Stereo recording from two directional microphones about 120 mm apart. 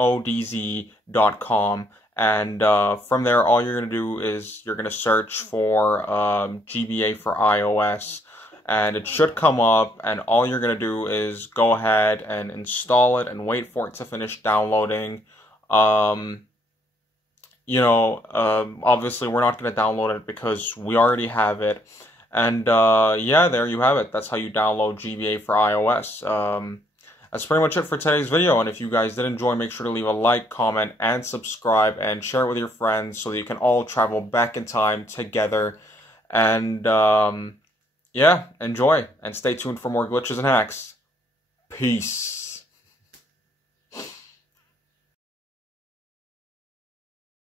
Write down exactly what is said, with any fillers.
O D Z dot com. And uh, from there, all you're going to do is you're going to search for um, G B A for iOS. And it should come up, and all you're going to do is go ahead and install it and wait for it to finish downloading. Um, you know, um, obviously we're not going to download it because we already have it. And uh, yeah, there you have it. That's how you download G B A for iOS. Um, that's pretty much it for today's video. And if you guys did enjoy, make sure to leave a like, comment, and subscribe, and share it with your friends so that you can all travel back in time together. And um, yeah, enjoy, and stay tuned for more glitches and hacks. Peace.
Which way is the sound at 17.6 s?
20° left (ahead or behind).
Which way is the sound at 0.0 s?
15° left (ahead or behind).